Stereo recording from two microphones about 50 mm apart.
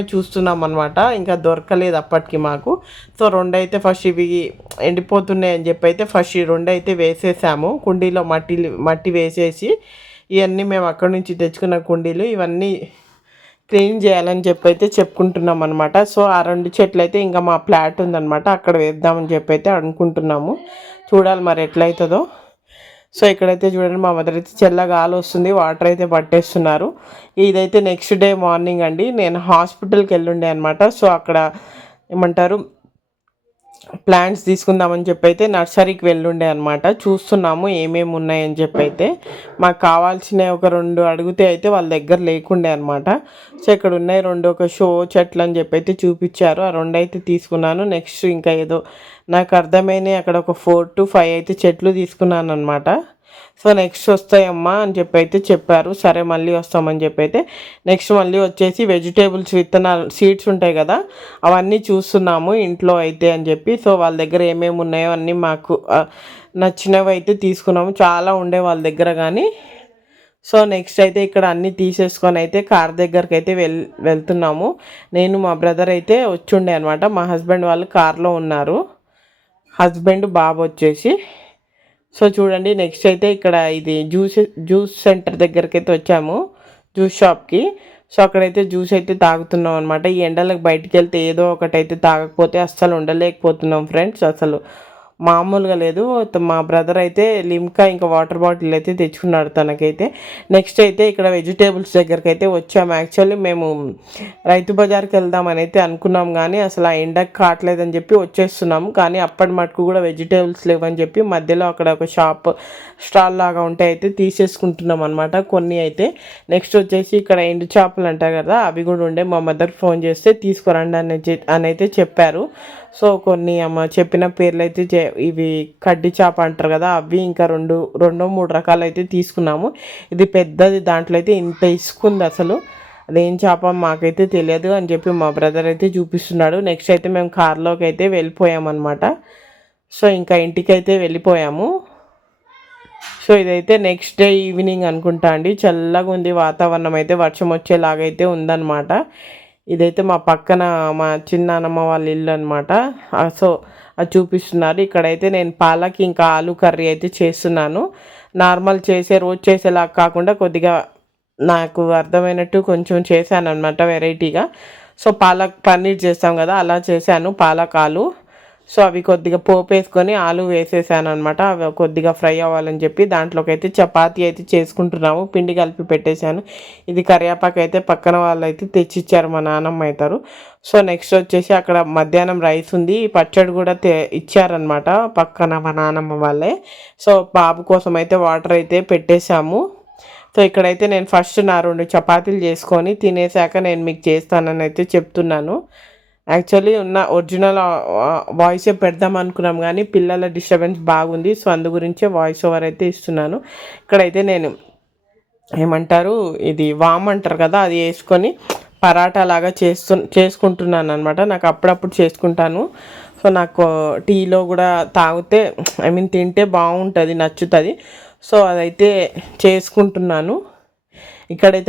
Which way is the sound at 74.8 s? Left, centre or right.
Right.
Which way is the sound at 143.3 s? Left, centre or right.
Right.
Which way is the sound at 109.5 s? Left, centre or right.
Right.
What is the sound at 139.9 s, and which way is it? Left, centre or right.
Speech, right.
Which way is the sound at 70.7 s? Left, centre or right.
Centre.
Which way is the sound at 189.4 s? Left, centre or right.
Centre.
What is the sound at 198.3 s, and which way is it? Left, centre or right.
Speech, centre.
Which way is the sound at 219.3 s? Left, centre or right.
Centre.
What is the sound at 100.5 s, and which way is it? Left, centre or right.
Speech, right.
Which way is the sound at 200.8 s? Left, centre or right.
Right.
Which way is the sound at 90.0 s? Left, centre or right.
Right.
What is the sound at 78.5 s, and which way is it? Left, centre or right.
Speech, right.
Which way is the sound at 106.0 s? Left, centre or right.
Right.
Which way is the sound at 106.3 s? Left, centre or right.
Right.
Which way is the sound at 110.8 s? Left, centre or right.
Right.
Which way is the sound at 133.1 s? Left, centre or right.
Right.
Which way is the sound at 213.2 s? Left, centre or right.
Centre.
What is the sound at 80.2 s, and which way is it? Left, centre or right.
Speech, right.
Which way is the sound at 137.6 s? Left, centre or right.
Right.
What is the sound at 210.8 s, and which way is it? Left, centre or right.
Speech, centre.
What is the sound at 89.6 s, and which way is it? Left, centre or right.
Speech, centre.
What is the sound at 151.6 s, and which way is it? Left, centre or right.
Speech, right.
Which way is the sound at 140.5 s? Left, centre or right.
Right.